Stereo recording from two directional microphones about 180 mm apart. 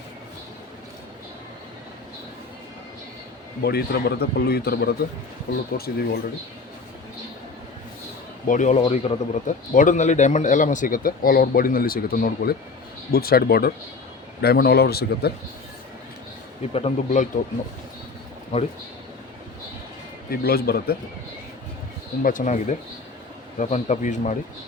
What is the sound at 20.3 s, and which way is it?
Speech, 55° left (ahead or behind).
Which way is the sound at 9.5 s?
45° left (ahead or behind).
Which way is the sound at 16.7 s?
40° left (ahead or behind).